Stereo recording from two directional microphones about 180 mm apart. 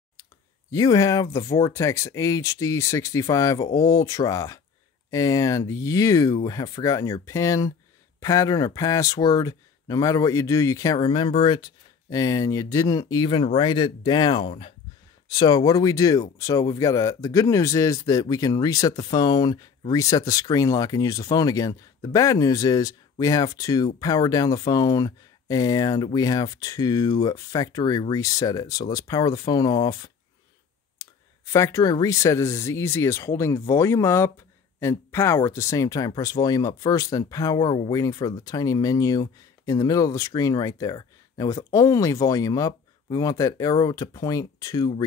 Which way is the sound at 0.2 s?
20° left (ahead or behind).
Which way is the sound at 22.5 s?
20° left (ahead or behind).